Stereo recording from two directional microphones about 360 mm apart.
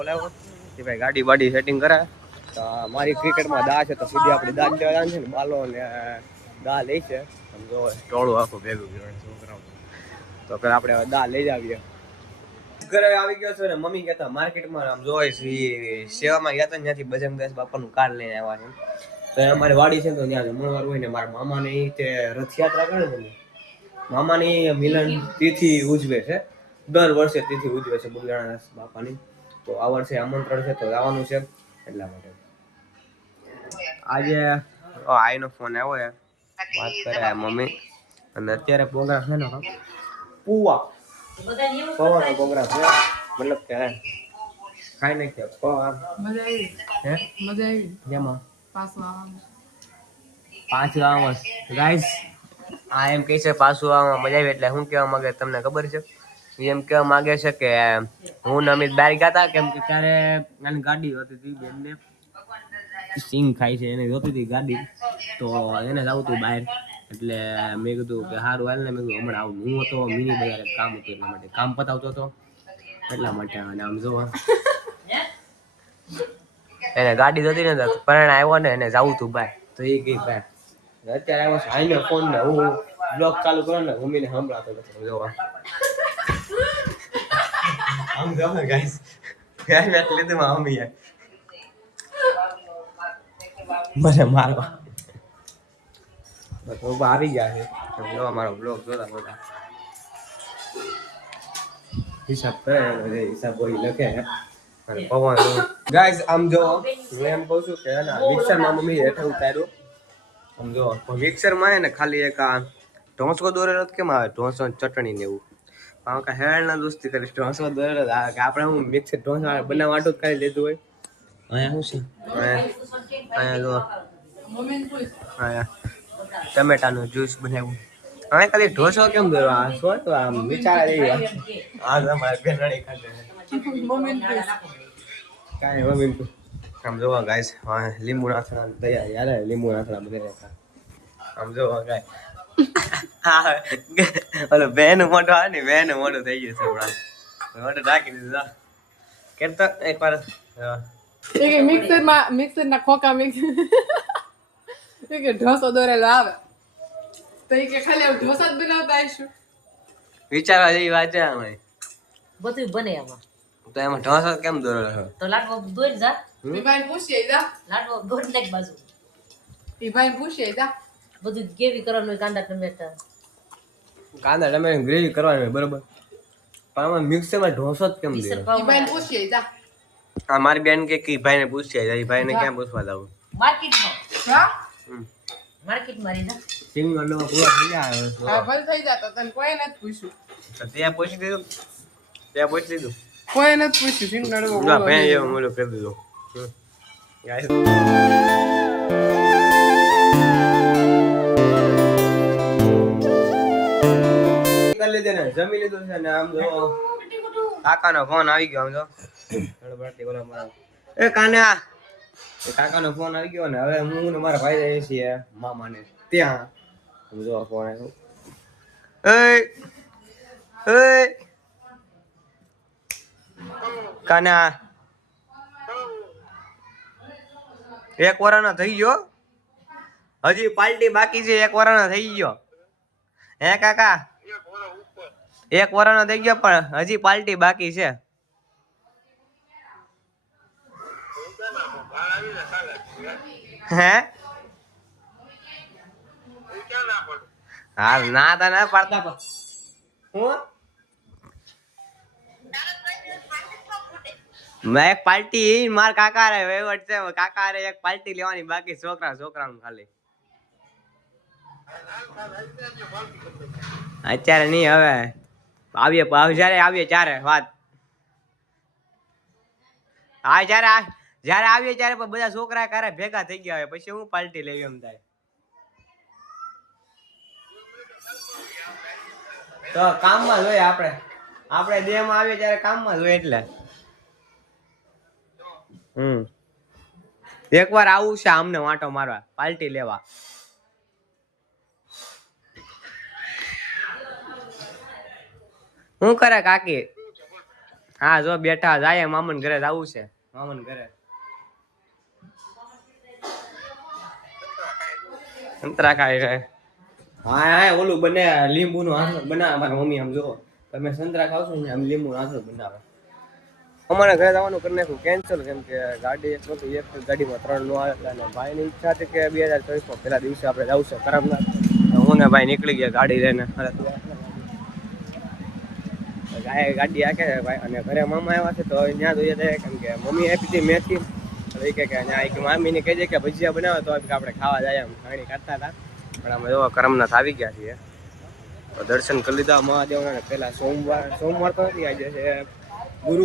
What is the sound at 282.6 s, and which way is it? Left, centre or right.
Speech, right.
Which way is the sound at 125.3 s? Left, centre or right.
Centre.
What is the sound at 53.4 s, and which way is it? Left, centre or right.
Speech, centre.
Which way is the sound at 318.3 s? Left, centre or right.
Centre.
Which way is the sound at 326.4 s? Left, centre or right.
Centre.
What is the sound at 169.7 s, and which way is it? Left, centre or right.
Speech, centre.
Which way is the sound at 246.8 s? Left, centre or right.
Centre.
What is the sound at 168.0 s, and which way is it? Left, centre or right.
Speech, centre.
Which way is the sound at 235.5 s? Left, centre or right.
Centre.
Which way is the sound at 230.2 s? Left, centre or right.
Centre.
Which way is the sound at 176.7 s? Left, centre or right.
Centre.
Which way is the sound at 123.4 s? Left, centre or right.
Centre.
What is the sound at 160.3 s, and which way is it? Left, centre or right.
A man's voice, centre.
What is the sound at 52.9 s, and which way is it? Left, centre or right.
Speech, right.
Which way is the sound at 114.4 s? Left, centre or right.
Centre.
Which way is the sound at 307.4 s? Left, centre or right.
Centre.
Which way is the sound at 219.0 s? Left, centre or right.
Centre.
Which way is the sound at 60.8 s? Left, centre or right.
Right.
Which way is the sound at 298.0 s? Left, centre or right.
Centre.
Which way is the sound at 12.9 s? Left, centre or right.
Centre.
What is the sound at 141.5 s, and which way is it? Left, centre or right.
Speech, centre.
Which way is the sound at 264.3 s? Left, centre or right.
Centre.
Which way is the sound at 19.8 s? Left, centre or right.
Centre.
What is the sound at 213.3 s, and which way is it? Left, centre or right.
Speech, centre.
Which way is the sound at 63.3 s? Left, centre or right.
Right.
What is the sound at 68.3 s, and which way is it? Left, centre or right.
Speech, right.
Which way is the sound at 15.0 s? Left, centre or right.
Centre.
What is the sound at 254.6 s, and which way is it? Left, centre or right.
Speech, centre.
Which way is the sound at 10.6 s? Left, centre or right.
Centre.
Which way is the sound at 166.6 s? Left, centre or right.
Centre.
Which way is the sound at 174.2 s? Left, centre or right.
Right.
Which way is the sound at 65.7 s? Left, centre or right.
Centre.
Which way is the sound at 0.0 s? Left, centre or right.
Centre.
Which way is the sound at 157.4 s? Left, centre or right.
Left.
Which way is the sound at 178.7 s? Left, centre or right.
Centre.